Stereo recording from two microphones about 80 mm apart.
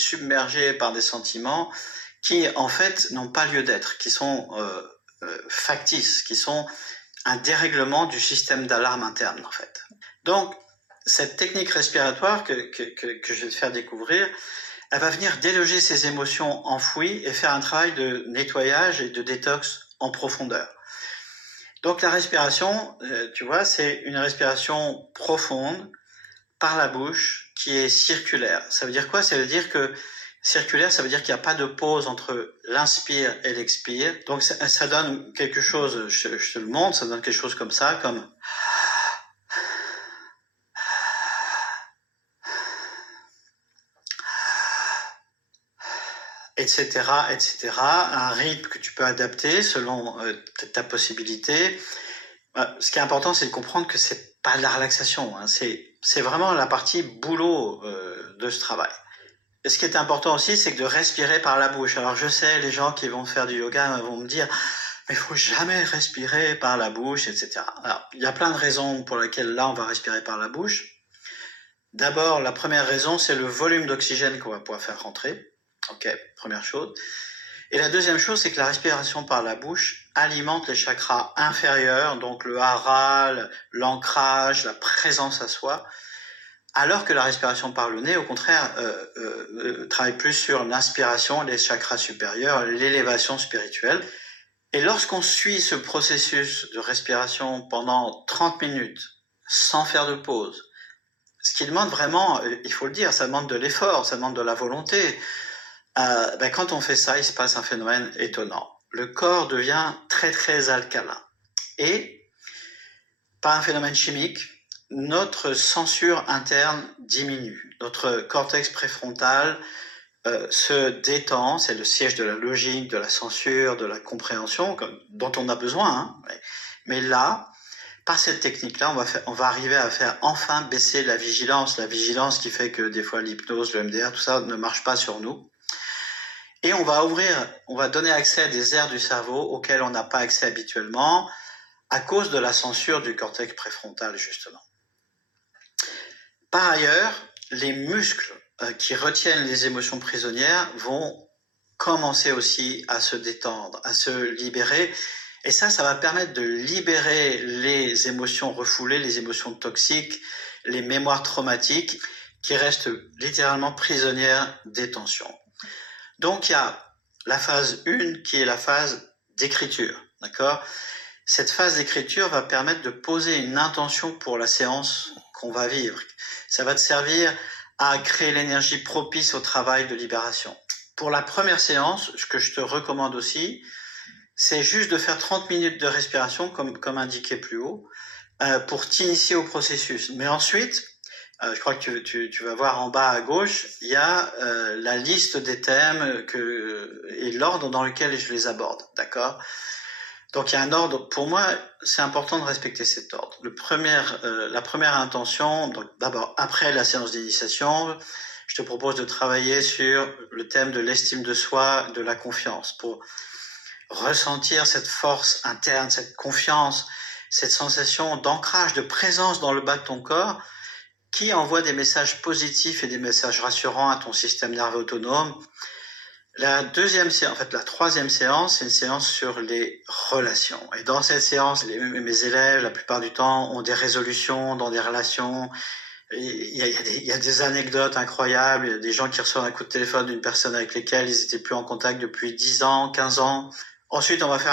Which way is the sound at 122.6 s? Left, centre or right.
Left.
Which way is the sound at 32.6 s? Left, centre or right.
Left.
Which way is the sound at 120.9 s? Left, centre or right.
Left.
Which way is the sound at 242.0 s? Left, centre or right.
Left.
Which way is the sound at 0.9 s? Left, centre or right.
Left.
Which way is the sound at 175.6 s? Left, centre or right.
Left.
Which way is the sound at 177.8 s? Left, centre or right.
Left.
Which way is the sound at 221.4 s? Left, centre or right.
Left.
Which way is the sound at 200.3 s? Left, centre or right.
Left.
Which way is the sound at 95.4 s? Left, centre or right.
Left.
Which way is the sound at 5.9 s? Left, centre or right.
Left.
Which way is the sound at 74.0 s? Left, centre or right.
Left.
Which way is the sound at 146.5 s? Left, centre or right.
Left.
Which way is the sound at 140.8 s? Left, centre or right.
Left.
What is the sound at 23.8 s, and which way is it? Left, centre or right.
Speech, left.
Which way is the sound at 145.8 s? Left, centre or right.
Left.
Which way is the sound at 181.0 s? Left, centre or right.
Left.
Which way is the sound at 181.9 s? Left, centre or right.
Left.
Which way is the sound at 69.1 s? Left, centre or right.
Left.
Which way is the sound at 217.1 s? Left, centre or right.
Left.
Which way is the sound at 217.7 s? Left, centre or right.
Left.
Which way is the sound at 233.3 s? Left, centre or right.
Left.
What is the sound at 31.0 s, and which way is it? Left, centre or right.
Speech, left.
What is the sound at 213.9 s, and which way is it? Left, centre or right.
Speech, left.